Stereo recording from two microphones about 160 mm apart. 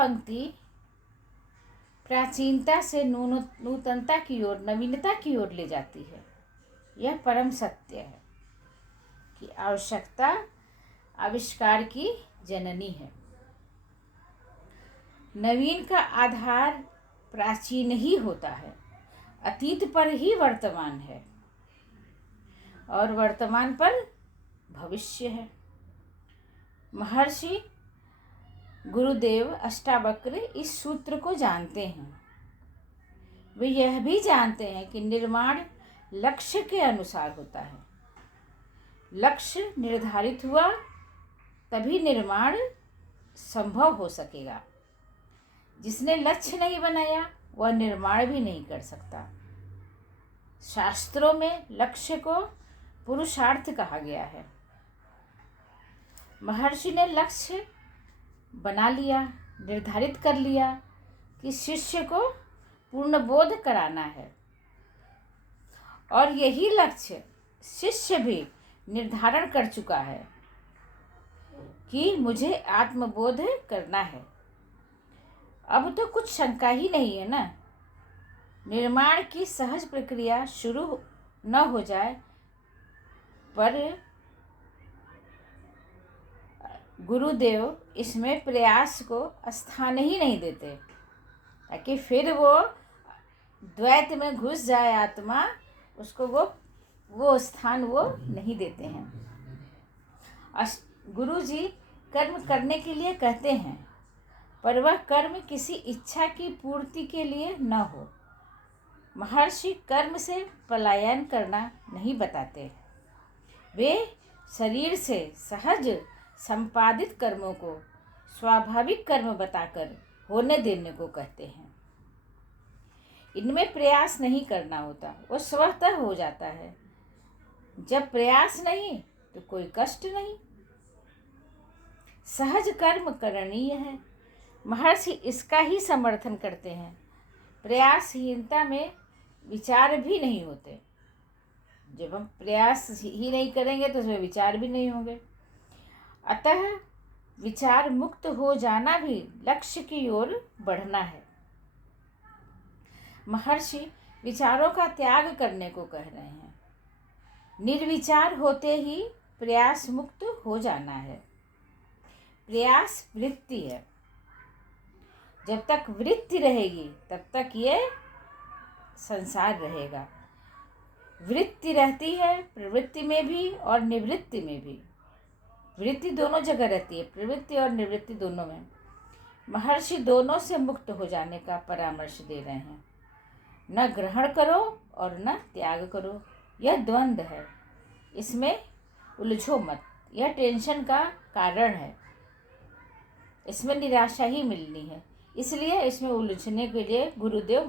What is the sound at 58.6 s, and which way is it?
A woman's voice, 45° left (ahead or behind).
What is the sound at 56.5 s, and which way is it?
A woman's voice, 45° left (ahead or behind).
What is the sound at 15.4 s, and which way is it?
A woman's voice, 50° left (ahead or behind).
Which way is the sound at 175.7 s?
45° left (ahead or behind).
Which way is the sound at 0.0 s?
45° left (ahead or behind).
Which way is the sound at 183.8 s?
45° left (ahead or behind).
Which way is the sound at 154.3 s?
45° left (ahead or behind).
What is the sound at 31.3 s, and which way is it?
Speech, 50° left (ahead or behind).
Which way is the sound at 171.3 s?
50° left (ahead or behind).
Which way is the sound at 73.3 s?
15° left (ahead or behind).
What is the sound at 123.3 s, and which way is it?
A woman's voice, 55° left (ahead or behind).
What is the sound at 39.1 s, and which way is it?
Speech, 50° left (ahead or behind).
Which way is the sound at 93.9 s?
45° left (ahead or behind).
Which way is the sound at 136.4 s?
45° left (ahead or behind).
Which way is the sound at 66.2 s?
50° left (ahead or behind).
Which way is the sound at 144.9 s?
20° left (ahead or behind).